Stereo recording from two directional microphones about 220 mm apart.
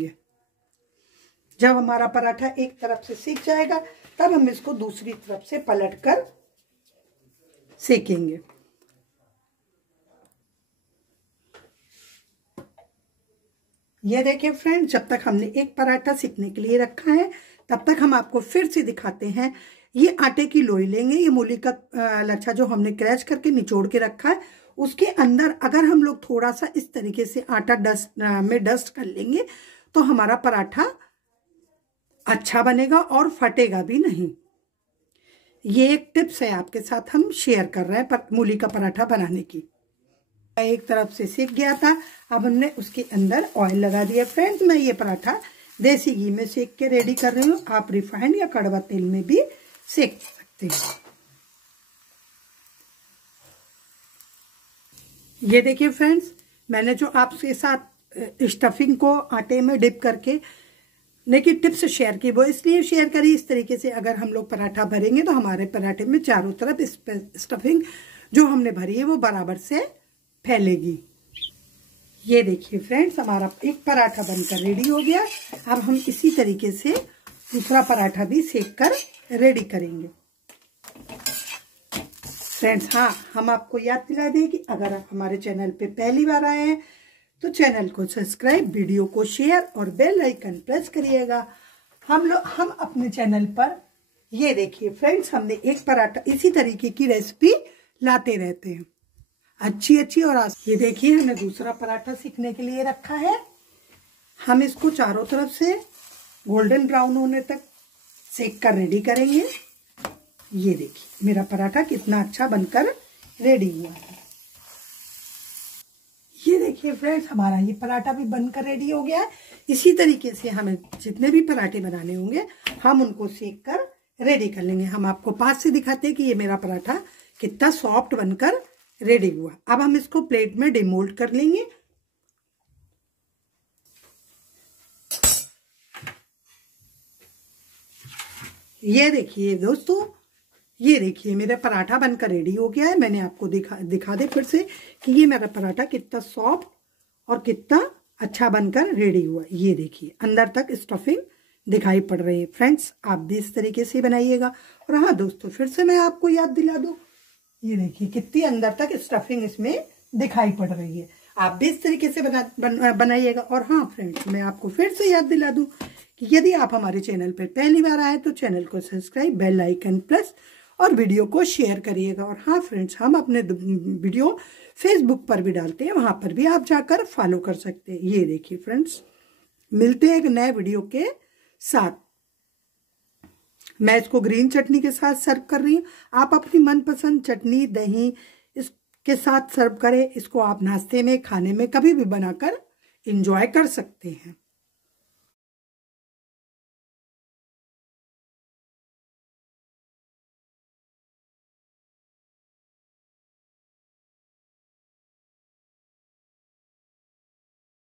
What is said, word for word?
जब हमारा पराठा एक तरफ से सीख जाएगा तब हम इसको दूसरी तरफ से पलटकर सेकेंगे। ये देखिए फ्रेंड, जब तक हमने एक पराठा सिकने के लिए रखा है तब तक हम आपको फिर से दिखाते हैं। ये आटे की लोई लेंगे, ये मूली का लच्छा जो हमने क्रैश करके निचोड़ के रखा है, उसके अंदर अगर हम लोग थोड़ा सा इस तरीके से आटा डस्ट में डस्ट कर लेंगे तो हमारा पराठा अच्छा बनेगा और फटेगा भी नहीं। ये एक टिप्स है आपके साथ हम शेयर कर रहे हैं पर मूली का पराठा बनाने की। एक तरफ से सीख गया था, अब हमने उसके अंदर ऑयल लगा दिया। फ्रेंड्स, मैं ये पराठा देसी घी में सेक के रेडी कर रही हूँ, आप रिफाइंड या कड़वा तेल में भी सेक सकते हैं। ये देखिए फ्रेंड्स, मैंने जो आपके साथ स्टफिंग को आटे में डिप करके लेकिन टिप्स शेयर की, वो इसलिए शेयर करी, इस तरीके से अगर हम लोग पराठा भरेंगे तो हमारे पराठे में चारों तरफ इस स्टफिंग जो हमने भरी है वो बराबर से फैलेगी। ये देखिए फ्रेंड्स, हमारा एक पराठा बनकर रेडी हो गया। अब हम इसी तरीके से दूसरा पराठा भी सेक कर रेडी करेंगे। फ्रेंड्स, हाँ, हम आपको याद दिला दें कि अगर आप हमारे चैनल पे पहली बार आए हैं तो चैनल को सब्सक्राइब, वीडियो को शेयर और बेल आइकन प्रेस करिएगा। हम लोग हम अपने चैनल पर ये देखिए फ्रेंड्स, हमने एक पराठा इसी तरीके की रेसिपी लाते रहते हैं, अच्छी अच्छी और ये देखिए हमने दूसरा पराठा सीखने के लिए रखा है। हम इसको चारों तरफ से गोल्डन ब्राउन होने तक सेक कर रेडी करेंगे। ये देखिए मेरा पराठा कितना अच्छा बनकर रेडी हुआ है। ये देखिए फ्रेंड्स, हमारा ये पराठा भी बनकर रेडी हो गया है। इसी तरीके से हमें जितने भी पराठे बनाने होंगे हम उनको सेक कर रेडी कर लेंगे। हम आपको पास से दिखाते हैं कि ये मेरा पराठा कितना सॉफ्ट बनकर रेडी हुआ। अब हम इसको प्लेट में डिमोल्ड कर लेंगे। ये देखिए दोस्तों, ये देखिए मेरा पराठा बनकर रेडी हो गया है। मैंने आपको दिखा दिखा दे फिर से कि ये मेरा पराठा कितना सॉफ्ट और कितना अच्छा बनकर रेडी हुआ। ये देखिए अंदर तक स्टफिंग दिखाई पड़ रही है। फ्रेंड्स, आप भी इस तरीके से बनाइएगा। और हाँ दोस्तों, फिर से मैं आपको याद दिला दूं, ये देखिए कितनी अंदर तक स्टफिंग इसमें दिखाई पड़ रही है। आप भी इस तरीके से बना बन, बनाइएगा। और हाँ फ्रेंड्स, मैं आपको फिर से याद दिला दूं कि यदि आप हमारे चैनल पर पहली बार आए तो चैनल को सब्सक्राइब, बेल आइकन प्रेस और वीडियो को शेयर करिएगा। और हाँ फ्रेंड्स, हम अपने वीडियो फेसबुक पर भी डालते हैं, वहां पर भी आप जाकर फॉलो कर सकते हैं। ये देखिए फ्रेंड्स, मिलते हैं एक नए वीडियो के साथ। मैं इसको ग्रीन चटनी के साथ सर्व कर रही हूँ। आप अपनी मनपसंद चटनी, दही इसके साथ सर्व करें। इसको आप नाश्ते में, खाने में कभी भी बनाकर एंजॉय कर सकते हैं।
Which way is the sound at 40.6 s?
55° right (ahead or behind).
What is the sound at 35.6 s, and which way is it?
Speech, 55° right (ahead or behind).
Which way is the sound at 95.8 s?
55° right (ahead or behind).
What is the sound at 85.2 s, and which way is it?
Speech, 50° right (ahead or behind).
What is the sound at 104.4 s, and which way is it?
A woman's voice, 55° right (ahead or behind).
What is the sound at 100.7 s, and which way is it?
Speech, 55° right (ahead or behind).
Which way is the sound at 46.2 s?
45° right (ahead or behind).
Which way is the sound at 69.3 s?
55° right (ahead or behind).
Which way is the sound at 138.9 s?
50° right (ahead or behind).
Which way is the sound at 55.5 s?
45° right (ahead or behind).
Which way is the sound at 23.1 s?
50° right (ahead or behind).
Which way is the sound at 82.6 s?
45° right (ahead or behind).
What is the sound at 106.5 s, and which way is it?
A woman's voice, 45° right (ahead or behind).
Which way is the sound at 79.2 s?
50° right (ahead or behind).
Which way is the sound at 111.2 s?
45° right (ahead or behind).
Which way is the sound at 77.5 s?
40° right (ahead or behind).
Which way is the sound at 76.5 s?
55° right (ahead or behind).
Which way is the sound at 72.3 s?
45° right (ahead or behind).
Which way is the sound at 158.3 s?
40° right (ahead or behind).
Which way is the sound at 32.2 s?
55° right (ahead or behind).